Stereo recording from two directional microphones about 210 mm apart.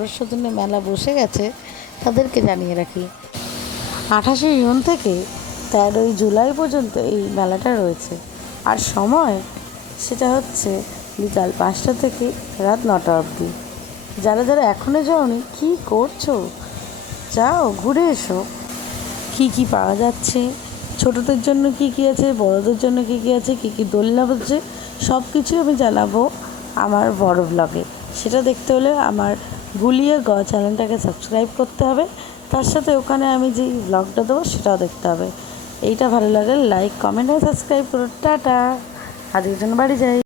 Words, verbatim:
সরস্বতী মেলা বসে গেছে তাদেরকে জানিয়ে রাখি, আঠাশে জুন থেকে তেরোই জুলাই পর্যন্ত এই মেলাটা রয়েছে। আর সময় সেটা হচ্ছে বিকাল পাঁচটা থেকে রাত নটা অবধি। যারা যারা এখনও যাওনি কী করছো, যাও ঘুরে এসো। কী কী পাওয়া যাচ্ছে, ছোটদের জন্য কী কী আছে, বড়দের জন্য কী কী আছে, কী কী দোলনা হচ্ছে, সব কিছুই আমি জানাবো আমার বড় ব্লগে। সেটা দেখতে হলে আমার গুলিয়ে গ চ্যানেলটাকে সাবস্ক্রাইব করতে হবে, তার সাথে ওখানে আমি যেই ব্লগটা দেবো সেটাও দেখতে হবে। এইটা ভালো লাগে লাইক কমেন্ট আর সাবস্ক্রাইব করো। টাটা, আজকের জন্য বাড়ি যাই।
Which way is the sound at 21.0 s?
25° left (ahead or behind).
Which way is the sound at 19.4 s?
30° left (ahead or behind).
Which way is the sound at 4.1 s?
25° left (ahead or behind).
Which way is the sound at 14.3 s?
20° left (ahead or behind).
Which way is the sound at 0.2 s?
35° left (ahead or behind).